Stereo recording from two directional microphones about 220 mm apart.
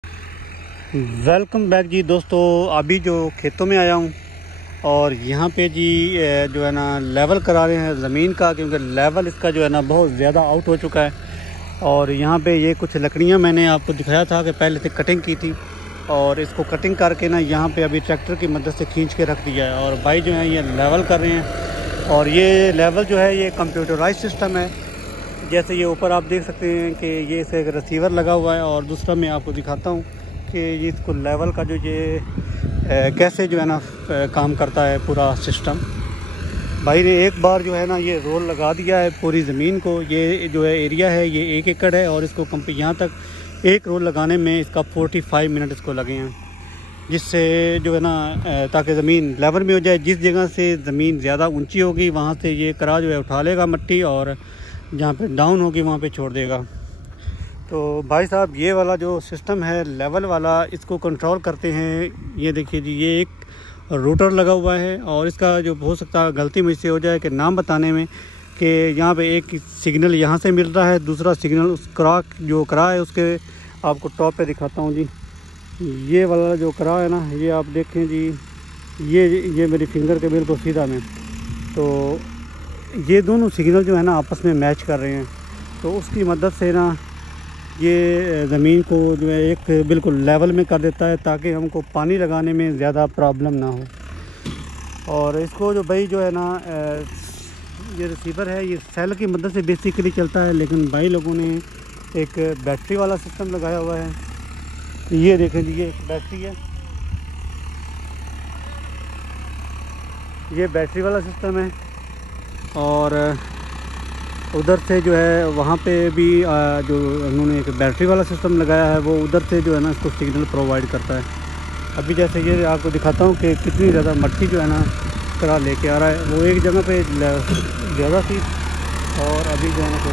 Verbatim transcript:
Welcome back जी दोस्तों। अभी जो खेतों में आया हूँ और यहाँ पे जी जो है ना लेवल करा रहे हैं ज़मीन का, क्योंकि लेवल इसका जो है ना बहुत ज़्यादा आउट हो चुका है। और यहाँ पे ये कुछ लकड़ियाँ मैंने आपको दिखाया था कि पहले से कटिंग की थी और इसको कटिंग करके ना यहाँ पे अभी ट्रैक्टर की मदद से खींच के रख दिया है। और भाई जो है ये लेवल कर रहे हैं और ये लेवल जो है ये कंप्यूटराइज सिस्टम है। जैसे ये ऊपर आप देख सकते हैं कि ये इसे एक रिसीवर लगा हुआ है और दूसरा मैं आपको दिखाता हूँ कि ये इसको लेवल का जो ये ए, कैसे जो है ना काम करता है पूरा सिस्टम। भाई ने एक बार जो है ना ये रोल लगा दिया है पूरी ज़मीन को। ये जो है एरिया है ये एक एकड़ है और इसको कंप यहाँ तक एक रोल लगाने में इसका पैंतालीस मिनट इसको लगे हैं, जिससे जो है ना ताकि ज़मीन लेवल में हो जाए। जिस जगह से ज़मीन ज़्यादा ऊंची होगी वहाँ से ये करा जो है उठा लेगा मिट्टी और जहाँ पे डाउन होगी वहाँ पे छोड़ देगा। तो भाई साहब ये वाला जो सिस्टम है लेवल वाला, इसको कंट्रोल करते हैं। ये देखिए जी ये एक रोटर लगा हुआ है और इसका जो हो सकता है गलती मुझसे हो जाए कि नाम बताने में कि यहाँ पे एक सिग्नल यहाँ से मिल रहा है, दूसरा सिग्नल उस करा जो करा है उसके आपको टॉप पे दिखाता हूँ जी। ये वाला जो करा है ना ये आप देखें जी, ये ये मेरी फिंगर के बिल्कुल सीधा में, तो ये दोनों सिग्नल जो है ना आपस में मैच कर रहे हैं। तो उसकी मदद से ना ये ज़मीन को जो है एक बिल्कुल लेवल में कर देता है ताकि हमको पानी लगाने में ज़्यादा प्रॉब्लम ना हो। और इसको जो भाई जो है ना ये रिसीवर है ये सेल की मदद से बेसिकली चलता है, लेकिन भाई लोगों ने एक बैटरी वाला सिस्टम लगाया हुआ है। ये देखें जी ये एक बैटरी है, ये बैटरी वाला सिस्टम है। और उधर से जो है वहाँ पे भी जो उन्होंने एक बैटरी वाला सिस्टम लगाया है वो उधर से जो है ना इसको सिग्नल प्रोवाइड करता है। अभी जैसे ये आपको दिखाता हूँ कि कितनी ज़्यादा मिट्टी जो है ना करा लेके आ रहा है। वो एक जगह पे ज़्यादा थी और अभी जो है ना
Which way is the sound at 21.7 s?
Centre (ahead or behind).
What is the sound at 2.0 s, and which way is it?
Speech, 5° right (ahead or behind).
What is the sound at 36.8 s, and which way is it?
Speech, 15° left (ahead or behind).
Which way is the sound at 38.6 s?
10° left (ahead or behind).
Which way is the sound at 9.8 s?
45° left (ahead or behind).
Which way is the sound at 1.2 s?
45° left (ahead or behind).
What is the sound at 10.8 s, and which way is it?
Speech, 5° left (ahead or behind).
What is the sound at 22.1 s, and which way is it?
Speech, 10° left (ahead or behind).